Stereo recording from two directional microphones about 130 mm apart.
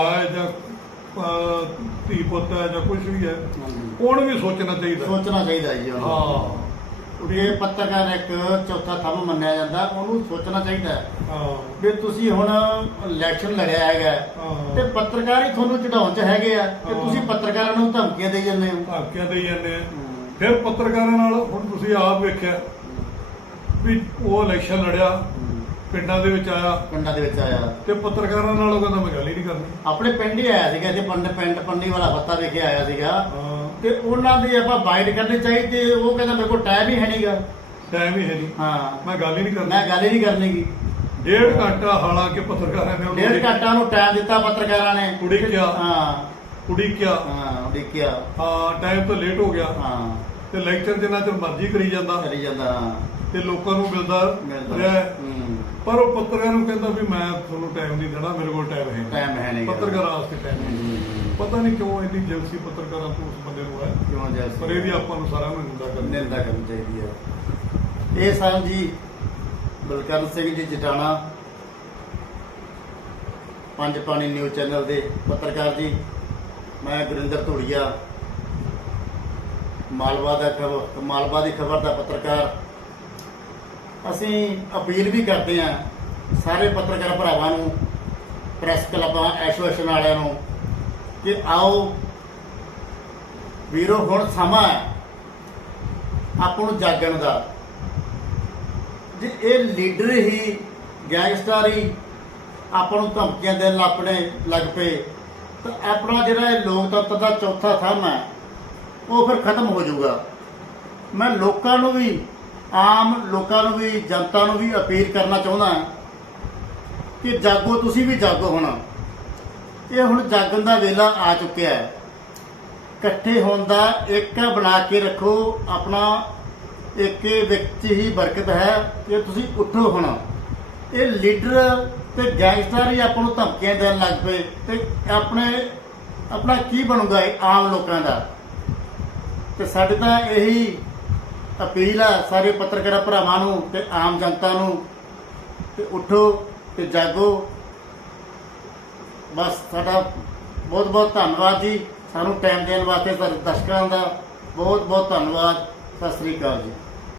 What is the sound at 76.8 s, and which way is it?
A man's voice, 20° left (ahead or behind).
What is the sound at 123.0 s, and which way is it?
A man's voice, 20° left (ahead or behind).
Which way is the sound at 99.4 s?
15° left (ahead or behind).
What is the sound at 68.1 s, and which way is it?
A man's voice, 15° left (ahead or behind).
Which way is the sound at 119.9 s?
15° left (ahead or behind).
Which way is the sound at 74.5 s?
15° left (ahead or behind).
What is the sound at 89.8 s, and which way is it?
A man's voice, 15° left (ahead or behind).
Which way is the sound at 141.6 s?
20° left (ahead or behind).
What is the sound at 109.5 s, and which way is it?
A man's voice, 20° left (ahead or behind).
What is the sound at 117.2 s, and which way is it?
A man's voice, 20° left (ahead or behind).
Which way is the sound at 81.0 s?
20° left (ahead or behind).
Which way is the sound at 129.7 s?
20° left (ahead or behind).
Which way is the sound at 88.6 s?
15° left (ahead or behind).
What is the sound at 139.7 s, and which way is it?
A man's voice, 20° left (ahead or behind).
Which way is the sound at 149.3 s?
15° left (ahead or behind).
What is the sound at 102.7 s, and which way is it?
A man's voice, 15° left (ahead or behind).